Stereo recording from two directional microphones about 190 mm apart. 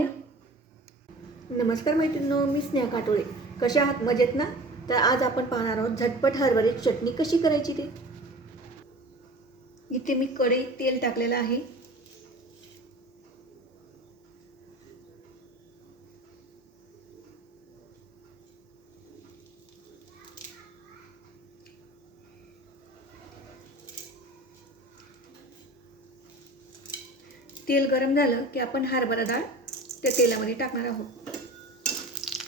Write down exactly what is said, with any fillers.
नमस्कार मैत्रिणींनो, मी स्नेहा काटोळे. कशा आहात? मजेत ना? तर आज आपण पाहणार आहोत झटपट हरभऱ्याची चटणी कशी करायची ते. इथे मी कढईत तेल टाकलेलं आहे. तेल गरम झालं की आपण हरभरा डाळ त्या तेलामध्ये टाकणार आहोत.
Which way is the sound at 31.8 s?
Centre (ahead or behind).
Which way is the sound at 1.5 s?
20° left (ahead or behind).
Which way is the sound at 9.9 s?
40° left (ahead or behind).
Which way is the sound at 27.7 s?
50° left (ahead or behind).